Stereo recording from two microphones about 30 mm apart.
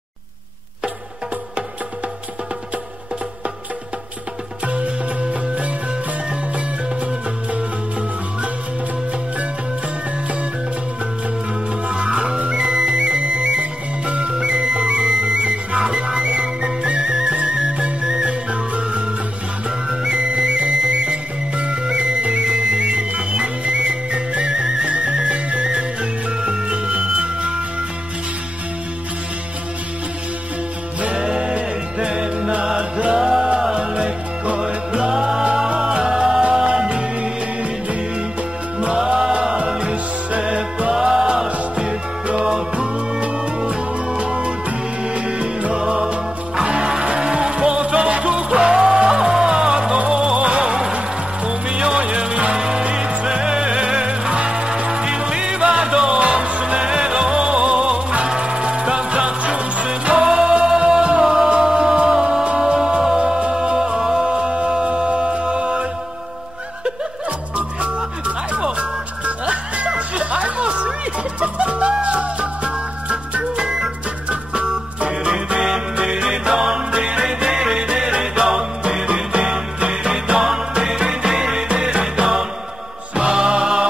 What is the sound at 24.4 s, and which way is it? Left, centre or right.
Music, right.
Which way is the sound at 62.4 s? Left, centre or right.
Right.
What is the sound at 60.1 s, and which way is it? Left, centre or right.
Music, right.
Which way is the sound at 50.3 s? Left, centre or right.
Right.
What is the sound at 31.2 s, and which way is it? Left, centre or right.
Music, right.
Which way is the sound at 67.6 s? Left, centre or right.
Right.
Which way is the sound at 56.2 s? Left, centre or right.
Right.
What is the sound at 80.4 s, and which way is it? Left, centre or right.
Music, right.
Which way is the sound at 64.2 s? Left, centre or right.
Right.